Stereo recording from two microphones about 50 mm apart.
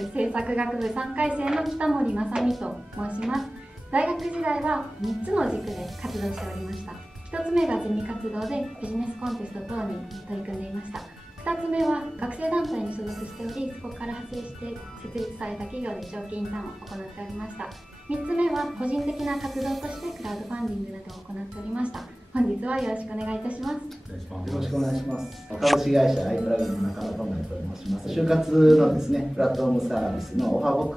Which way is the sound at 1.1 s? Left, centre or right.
Centre.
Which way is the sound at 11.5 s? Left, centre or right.
Right.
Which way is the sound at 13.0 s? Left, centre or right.
Centre.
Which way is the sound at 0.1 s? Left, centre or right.
Right.